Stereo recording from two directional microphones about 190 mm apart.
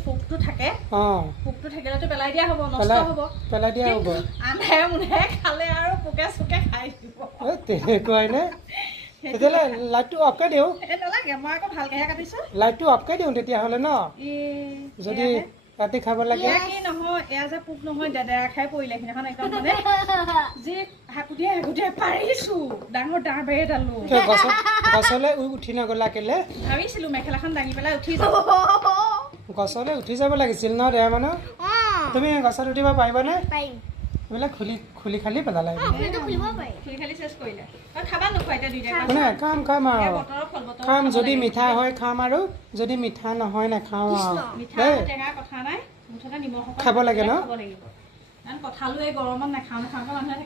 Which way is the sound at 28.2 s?
Centre (ahead or behind).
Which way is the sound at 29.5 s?
35° right (ahead or behind).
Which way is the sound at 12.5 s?
25° right (ahead or behind).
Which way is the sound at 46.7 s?
35° right (ahead or behind).